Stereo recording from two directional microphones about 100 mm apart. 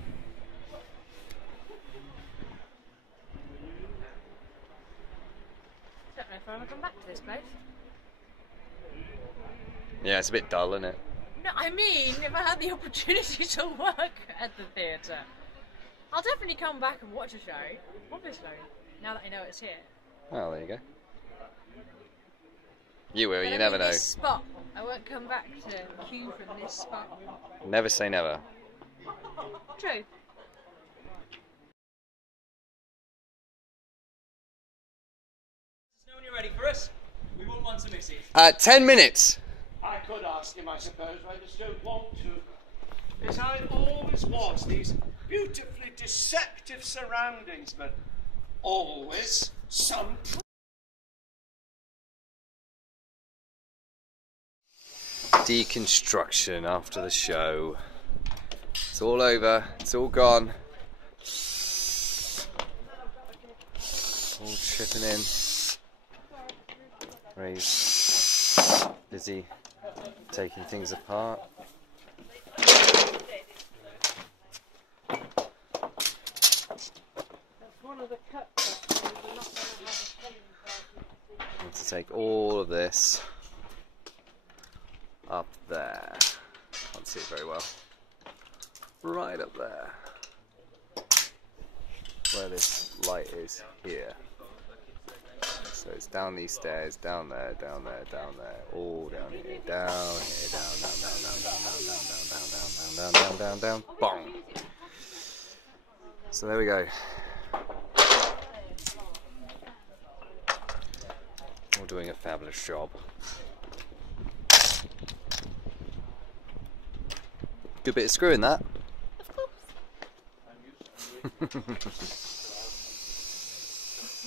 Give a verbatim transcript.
I don't know if I want to come back to this place. Yeah, it's a bit dull, isn't it? No, I mean, if I had the opportunity to work at the theatre, I'll definitely come back and watch a show, obviously, now that I know it's here. Oh, there you go. You will, but you never know. This spot. I won't come back to queue from this spot. Never say never. True. When you're ready for us, we won't want to miss it. Uh, ten minutes. I could ask him, I suppose, but I just don't want to. As I always was, these beautifully deceptive surroundings, but always some... Deconstruction after the show. It's all over, it's all gone. All chipping in. Ray's busy taking things apart. Need to take all of this up there. Can't see it very well. Right up there. Where this light is here. So it's down these stairs, down there, down there, down there, all down here, down here, down, down, down, down, down, down, down, down, down, down, down, down, bong. So there we go. All doing a fabulous job. Good bit of screwing that. Of course.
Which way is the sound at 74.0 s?
35° right (ahead or behind).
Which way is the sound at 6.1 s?
25° left (ahead or behind).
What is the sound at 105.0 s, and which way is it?
Snake, 10° right (ahead or behind).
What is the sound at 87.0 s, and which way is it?
Speech, 5° right (ahead or behind).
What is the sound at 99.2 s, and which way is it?
Speech, 30° right (ahead or behind).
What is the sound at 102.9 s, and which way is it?
Speech, 15° right (ahead or behind).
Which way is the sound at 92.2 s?
5° right (ahead or behind).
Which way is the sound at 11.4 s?
45° left (ahead or behind).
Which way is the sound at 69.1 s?
30° right (ahead or behind).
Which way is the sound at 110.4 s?
25° right (ahead or behind).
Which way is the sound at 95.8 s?
20° right (ahead or behind).